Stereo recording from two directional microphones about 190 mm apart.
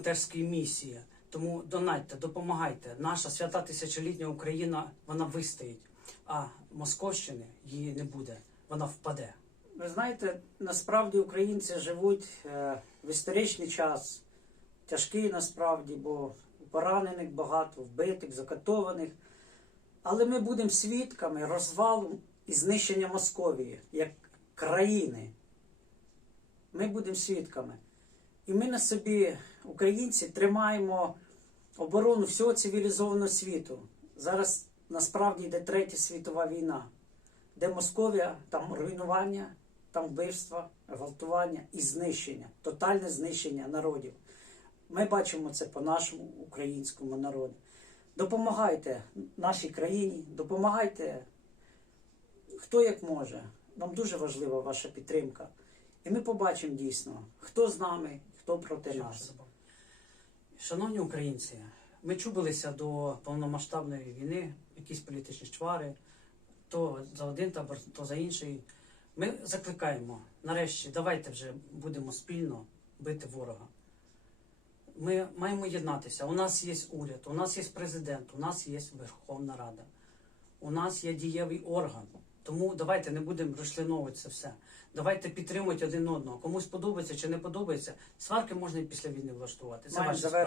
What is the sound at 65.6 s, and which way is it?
Speech, centre (ahead or behind).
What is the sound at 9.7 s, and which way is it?
A woman's voice, 15° right (ahead or behind).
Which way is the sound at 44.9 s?
15° right (ahead or behind).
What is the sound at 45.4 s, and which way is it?
Speech, 15° right (ahead or behind).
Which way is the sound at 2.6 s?
10° left (ahead or behind).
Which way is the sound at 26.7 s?
15° right (ahead or behind).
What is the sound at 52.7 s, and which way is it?
Speech, 15° right (ahead or behind).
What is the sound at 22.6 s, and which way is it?
Speech, 15° right (ahead or behind).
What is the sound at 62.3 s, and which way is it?
Speech, 5° left (ahead or behind).